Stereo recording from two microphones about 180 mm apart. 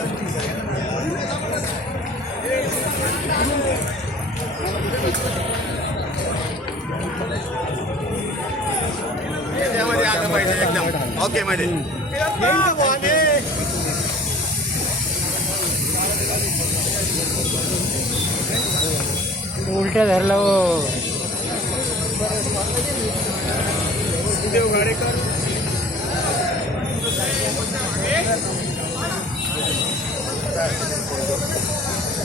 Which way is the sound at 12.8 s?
50° left (ahead or behind).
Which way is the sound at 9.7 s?
5° right (ahead or behind).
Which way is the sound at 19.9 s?
5° right (ahead or behind).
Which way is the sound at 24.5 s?
70° left (ahead or behind).